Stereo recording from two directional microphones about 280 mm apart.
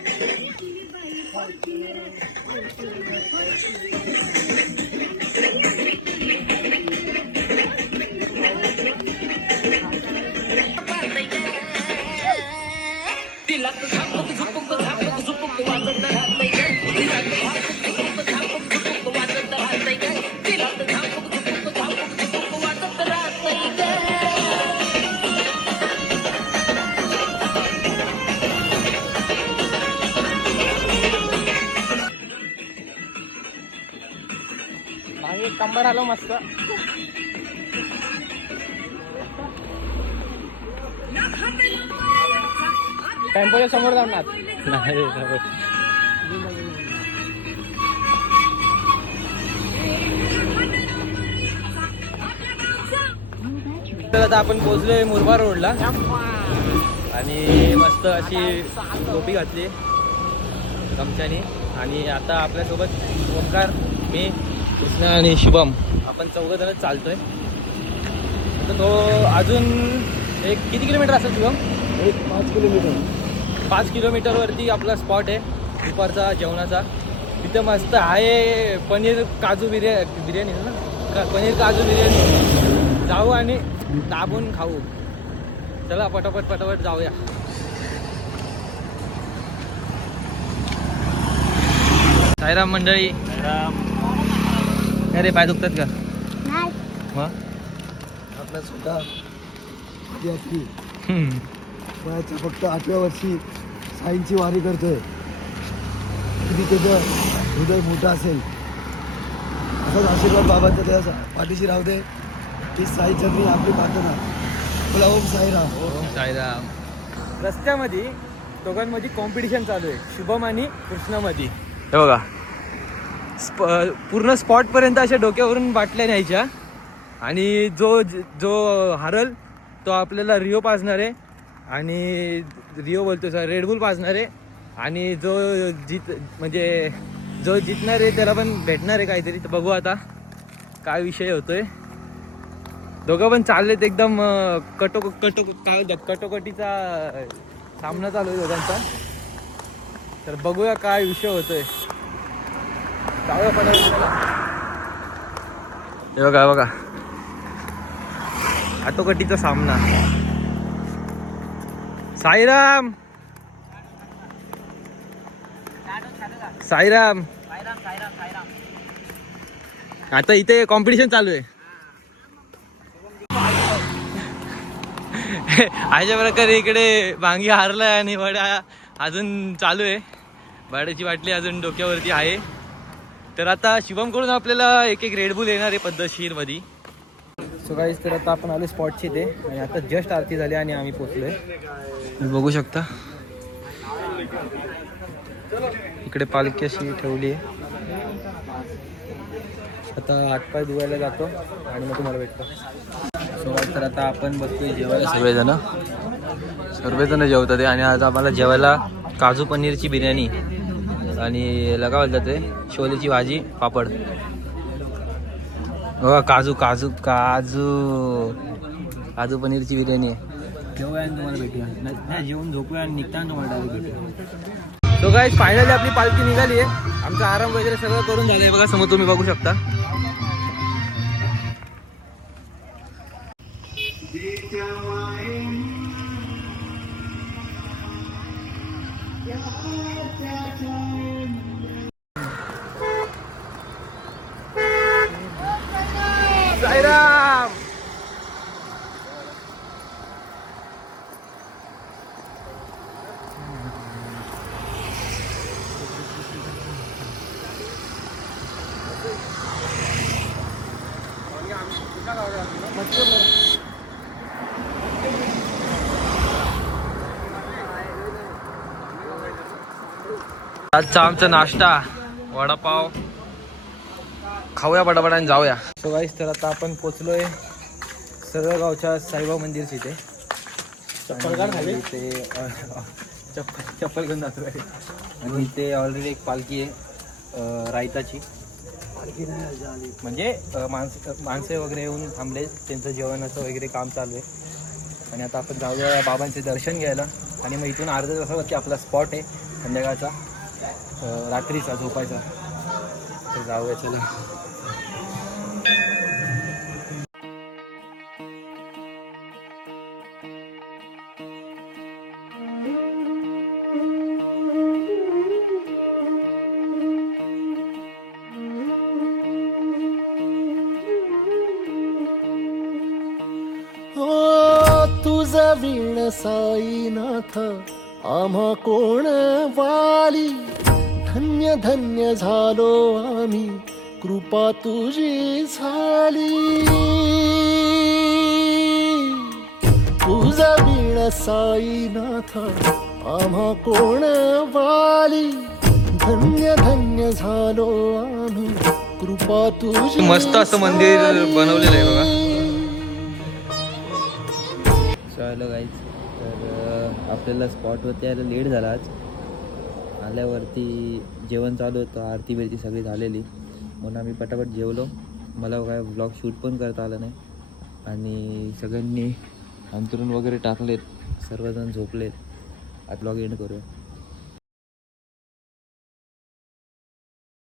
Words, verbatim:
कंबर आलो मस्त. टेम्पोच्या समोर जाणार नाही. तर आता आपण पोहोचलोय मुरबाड रोडला आणि मस्त अशी टोपी घातली गमच्याने आणि आता आपल्यासोबत ओंकार, मी, कृष्णा आणि शुभम आपण चौघ जण चालतोय. तर तो अजून एक किती किलोमीटर असेल शुभम? एक पाच किलोमीटर पाच किलोमीटरवरती आपला स्पॉट आहे दुपारचा जेवणाचा. तिथं मस्त आहे पनीर काजू बिर्याणी बिर्याणी ना का पनीर काजू बिर्याणी. जाऊ आणि दाबून खाऊ. चला पटापट पटापट जाऊया. साईराम मंडळी. अरे पाय दुखतात का? मग आपल्या सुद्धा वयाच्या फक्त आठव्या वर्षी साईंची वारी करतोय. किती त्याचं हृदय मोठं असेल असाच आशीर्वाद बाबांचा त्याच्या पाठीशी राहू दे. ती साई चरणी आपली प्रार्थना. बोला ओम साईराम. ओम साईराम. रस्त्यामध्ये दोघांमध्ये कॉम्पिटिशन चालू आहे शुभम आणि कृष्णामध्ये. हे बघा स्प पूर्ण स्पॉटपर्यंत अशा डोक्यावरून बाटल्या न्यायच्या आणि जो जो हारल तो आपल्याला रिओ पाजणार आहे आणि रिओ बोलतो सर रेडबुल पाजणार आहे आणि जो जित म्हणजे जो जितणार आहे त्याला पण भेटणार आहे काहीतरी. तर बघू आता काय विषय होतोय. दोघं पण चाललेत एकदम कटो कटो काय कटोकटीचा सामना चालू आहे दोघांचा. तर बघूया काय विषय होतोय. हे बघा बघा आटोकटीचा सामना. साईराम साईराम. आता इथे कॉम्पिटिशन चालू आहे. अशा प्रकारे इकडे भांगी हारलाय आणि वड्या अजून चालू आहे. भाड्याची बाटली अजून डोक्यावरती आहे. तर आता शिवमकडून आपल्याला एक एक रेडबुल येणार आहे पद्धतशीर मध्ये. सो गाईस तर आता आपण आले स्पॉटची ते आणि आता जस्ट आरती झाली आणि आम्ही पोहोचलोय. बघू शकता इकडे पालखी अशी ठेवली आहे. आता हातपाय धुवायला जातो आणि मग तुम्हाला भेटतो. सो तर आता आपण बघतोय जेवायला सर्वजण सर्वजण जेवतात आणि आज आम्हाला जेवायला काजू पनीरची बिर्याणी आणि लगावलं जाते छोलेची भाजी पापड. बघा काजू काजू काजू काजू पनीरची बिर्याणी आहे. जेवूया आणि तुम्हाला भेटूया. नाही जेवून झोपूया आणि निघताना तुम्हाला डायरेक्ट भेटूया. तो गाईज फायनली आपली पालखी निघाली आहे. आमचा आराम वगैरे सगळं करून झालं आहे. बघा समोर तुम्ही बघू शकता. साईराम आजचा आमचा नाश्ता वडापाव खाऊया पटापट आणि जाऊया. सो गाईस तर आता आपण पोचलोय सरळगावच्या साईबाबा मंदिरची. इथे चप्पल इथे चप्पल चप्पल घेऊन जातो आणि इथे ऑलरेडी एक पालखी आहे रायताची. म्हणजे माणसं माणसे वगैरे येऊन थांबले. त्यांचं जेवणाचं वगैरे काम चालू आहे आणि आता आपण जाऊया बाबांचे दर्शन घ्यायला आणि मग इथून अर्ध्या तासावरती आपला स्पॉट आहे संध्याकाळचा रात्रीचा झोपायचा. तर जाऊया चला. तुझा वीण साईनाथ आम्हा कोण वाली. धन्य धन्य झालो आम्ही कृपा तुझी झाली. तुझा वीण साईनाथ आम्हा कोण वाली. धन्य धन्य झालो आम्ही कृपा तुझी. मस्त असं मंदिर बनवलेलं आहे बघा. चालेल गाईज तर आपल्याला स्पॉटवरती यायला लेट झाला. आज आल्यावरती जेवण चालू होतं. आरती बिरती सगळी झालेली म्हणून आम्ही पटापट जेवलो. मला काय ब्लॉग शूट पण करता आलं नाही आणि सगळ्यांनी अंतरून वगैरे टाकलेत. सर्वजण झोपलेत. आता ब्लॉग एंड करूया.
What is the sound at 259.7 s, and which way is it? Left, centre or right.
Vehicle, right.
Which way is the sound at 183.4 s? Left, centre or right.
Centre.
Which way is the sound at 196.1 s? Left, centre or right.
Centre.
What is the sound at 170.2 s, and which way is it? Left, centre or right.
Speech, centre.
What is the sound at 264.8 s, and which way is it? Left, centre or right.
Vehicle, right.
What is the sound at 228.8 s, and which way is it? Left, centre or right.
Speech, centre.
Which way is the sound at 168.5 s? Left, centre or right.
Left.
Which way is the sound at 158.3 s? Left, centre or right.
Left.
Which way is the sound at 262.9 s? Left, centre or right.
Centre.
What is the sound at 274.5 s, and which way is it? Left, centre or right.
Speech, centre.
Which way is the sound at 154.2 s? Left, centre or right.
Centre.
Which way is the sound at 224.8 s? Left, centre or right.
Centre.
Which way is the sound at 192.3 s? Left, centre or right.
Centre.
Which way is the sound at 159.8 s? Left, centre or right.
Left.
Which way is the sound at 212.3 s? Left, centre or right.
Centre.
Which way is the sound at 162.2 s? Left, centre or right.
Centre.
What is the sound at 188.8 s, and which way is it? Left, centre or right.
Speech, centre.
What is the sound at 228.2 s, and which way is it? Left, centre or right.
Speech, left.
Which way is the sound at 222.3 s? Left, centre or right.
Centre.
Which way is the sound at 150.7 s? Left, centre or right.
Centre.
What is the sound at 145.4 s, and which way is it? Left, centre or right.
Speech, left.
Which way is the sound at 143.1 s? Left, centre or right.
Centre.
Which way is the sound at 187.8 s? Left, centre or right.
Centre.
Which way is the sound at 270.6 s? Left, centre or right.
Centre.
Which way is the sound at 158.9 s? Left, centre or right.
Centre.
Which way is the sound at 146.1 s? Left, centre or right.
Centre.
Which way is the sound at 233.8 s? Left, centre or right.
Centre.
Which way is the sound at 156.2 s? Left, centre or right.
Centre.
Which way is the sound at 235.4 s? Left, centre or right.
Right.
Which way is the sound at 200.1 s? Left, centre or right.
Left.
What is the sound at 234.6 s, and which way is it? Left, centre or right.
Music, centre.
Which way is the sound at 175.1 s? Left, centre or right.
Centre.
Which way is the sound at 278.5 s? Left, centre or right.
Centre.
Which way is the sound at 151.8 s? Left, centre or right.
Right.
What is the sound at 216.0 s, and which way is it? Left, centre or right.
Speech, centre.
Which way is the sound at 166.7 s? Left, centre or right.
Centre.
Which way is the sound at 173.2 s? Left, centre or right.
Centre.